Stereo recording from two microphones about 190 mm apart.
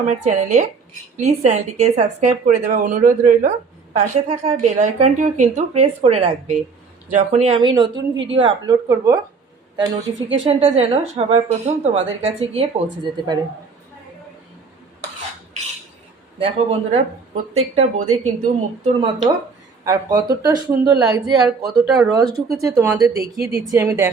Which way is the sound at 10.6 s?
30° right (ahead or behind).